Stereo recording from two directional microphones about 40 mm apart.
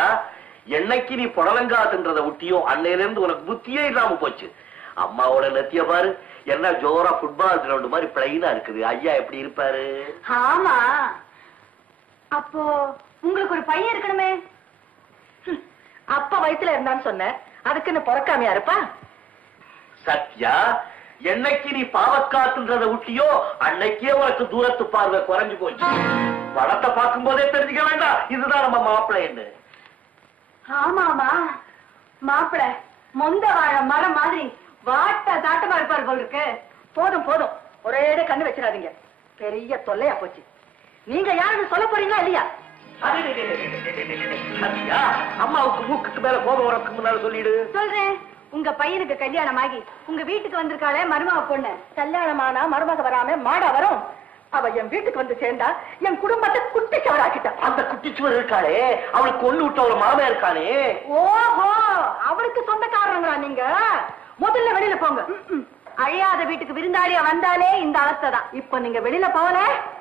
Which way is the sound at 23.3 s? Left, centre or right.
Left.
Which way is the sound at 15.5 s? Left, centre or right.
Left.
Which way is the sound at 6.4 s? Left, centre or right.
Left.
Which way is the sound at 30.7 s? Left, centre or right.
Left.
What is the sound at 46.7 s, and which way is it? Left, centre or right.
A woman's voice, left.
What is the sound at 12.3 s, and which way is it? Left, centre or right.
A man's voice, left.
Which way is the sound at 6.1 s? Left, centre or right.
Left.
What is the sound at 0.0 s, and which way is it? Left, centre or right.
A man's voice, left.